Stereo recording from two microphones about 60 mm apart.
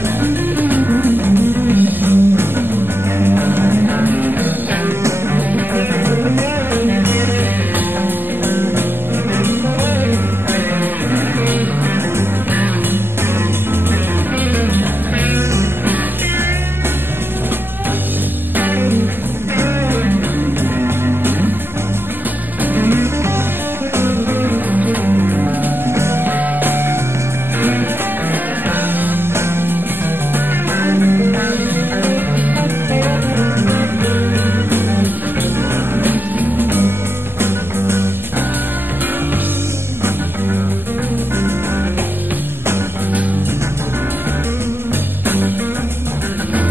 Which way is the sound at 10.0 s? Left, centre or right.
Right.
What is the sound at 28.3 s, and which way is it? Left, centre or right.
Music, right.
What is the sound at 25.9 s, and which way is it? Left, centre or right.
Music, right.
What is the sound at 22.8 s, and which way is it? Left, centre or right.
Music, right.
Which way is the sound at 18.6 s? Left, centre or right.
Right.